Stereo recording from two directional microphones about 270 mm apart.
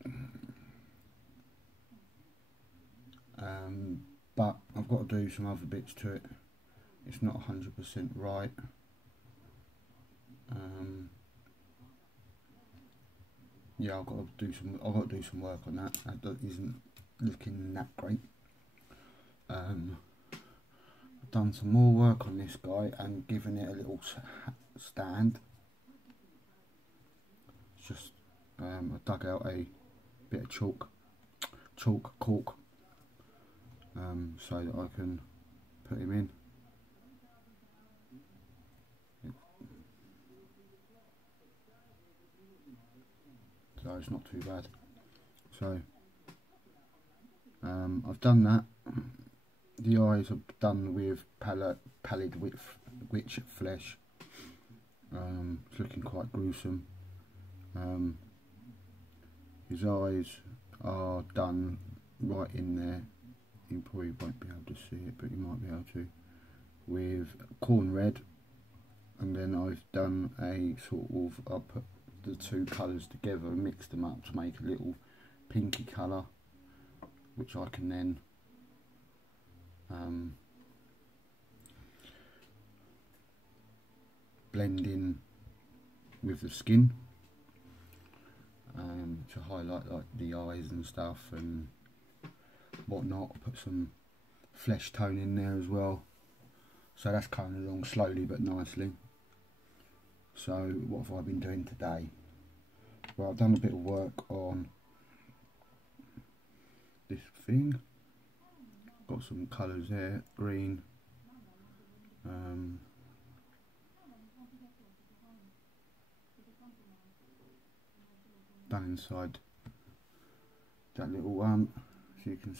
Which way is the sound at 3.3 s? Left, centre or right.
Centre.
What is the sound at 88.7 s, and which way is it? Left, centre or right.
Speech, centre.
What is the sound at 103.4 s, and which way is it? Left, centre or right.
Speech, centre.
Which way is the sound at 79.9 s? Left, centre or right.
Centre.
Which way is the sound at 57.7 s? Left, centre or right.
Centre.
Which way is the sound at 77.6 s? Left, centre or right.
Centre.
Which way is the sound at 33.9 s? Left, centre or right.
Centre.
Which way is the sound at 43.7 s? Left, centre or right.
Centre.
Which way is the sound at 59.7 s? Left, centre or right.
Centre.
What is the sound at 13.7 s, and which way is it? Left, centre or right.
Speech, centre.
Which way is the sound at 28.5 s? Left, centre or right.
Centre.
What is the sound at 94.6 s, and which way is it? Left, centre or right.
Speech, centre.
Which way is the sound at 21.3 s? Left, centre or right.
Centre.